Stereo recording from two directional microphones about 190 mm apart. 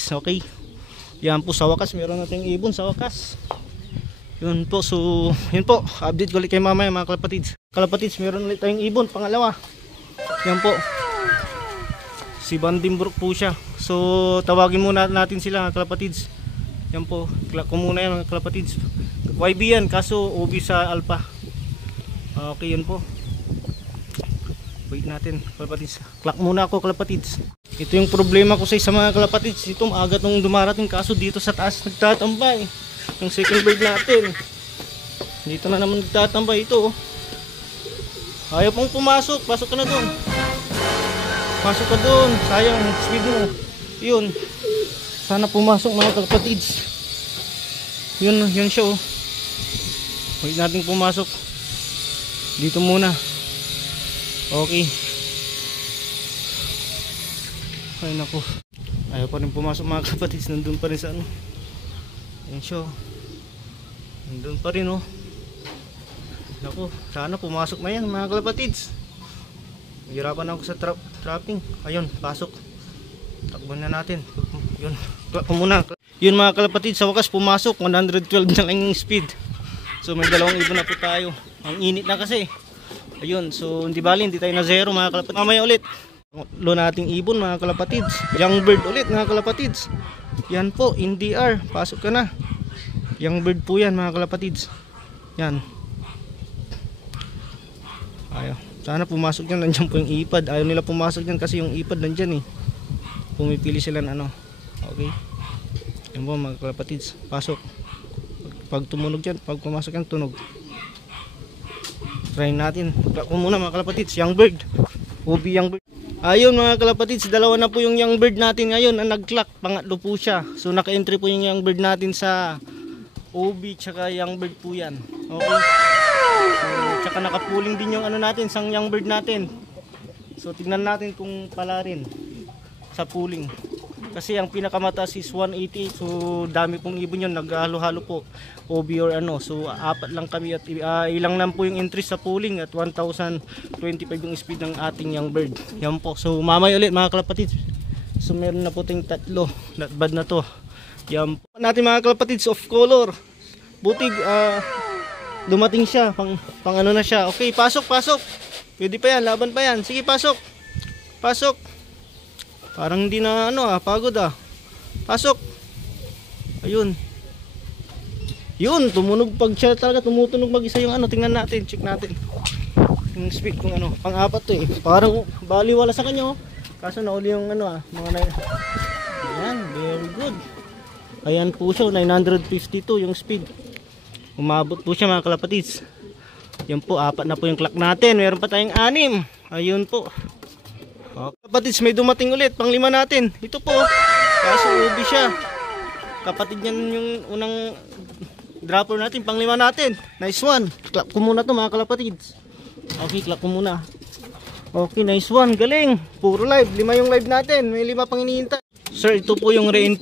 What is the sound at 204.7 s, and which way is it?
Speech, 15° left (ahead or behind).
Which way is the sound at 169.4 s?
40° left (ahead or behind).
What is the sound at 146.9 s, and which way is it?
Speech, 10° left (ahead or behind).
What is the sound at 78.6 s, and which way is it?
Speech, centre (ahead or behind).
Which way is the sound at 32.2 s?
20° left (ahead or behind).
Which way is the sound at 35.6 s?
15° left (ahead or behind).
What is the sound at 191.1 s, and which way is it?
Speech, 5° left (ahead or behind).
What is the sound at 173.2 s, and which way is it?
Speech, 5° right (ahead or behind).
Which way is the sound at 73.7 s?
15° right (ahead or behind).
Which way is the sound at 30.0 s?
25° left (ahead or behind).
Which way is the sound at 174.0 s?
10° left (ahead or behind).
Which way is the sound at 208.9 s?
Centre (ahead or behind).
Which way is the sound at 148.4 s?
25° left (ahead or behind).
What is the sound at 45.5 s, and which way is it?
Snake, 20° right (ahead or behind).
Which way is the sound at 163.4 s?
Centre (ahead or behind).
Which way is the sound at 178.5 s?
Centre (ahead or behind).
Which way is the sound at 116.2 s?
15° left (ahead or behind).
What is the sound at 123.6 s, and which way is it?
A man's voice, 5° left (ahead or behind).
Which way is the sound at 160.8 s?
Centre (ahead or behind).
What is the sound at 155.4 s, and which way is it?
Speech, 15° left (ahead or behind).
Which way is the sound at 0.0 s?
10° right (ahead or behind).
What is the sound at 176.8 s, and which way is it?
Speech, 10° left (ahead or behind).